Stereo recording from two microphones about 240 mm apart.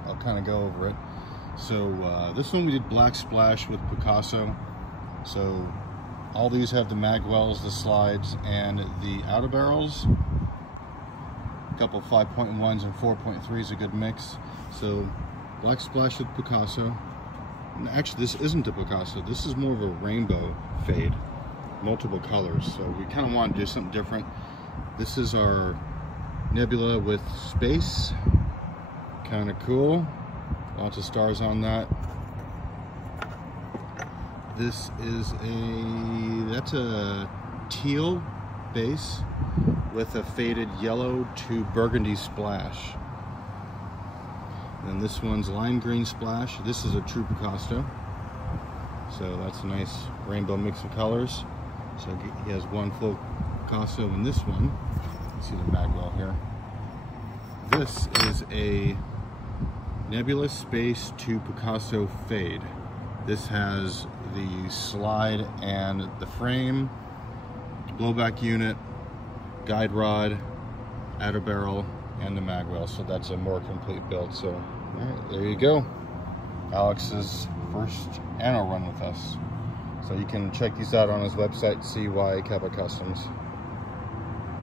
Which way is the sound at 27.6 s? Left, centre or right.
Centre.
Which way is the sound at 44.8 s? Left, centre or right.
Centre.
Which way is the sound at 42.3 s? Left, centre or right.
Centre.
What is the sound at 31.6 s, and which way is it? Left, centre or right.
Speech, centre.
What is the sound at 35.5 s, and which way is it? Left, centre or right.
Speech, centre.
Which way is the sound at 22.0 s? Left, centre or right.
Centre.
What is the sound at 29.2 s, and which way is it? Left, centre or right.
Speech, centre.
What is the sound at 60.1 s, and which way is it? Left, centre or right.
Speech, centre.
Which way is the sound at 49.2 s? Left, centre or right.
Centre.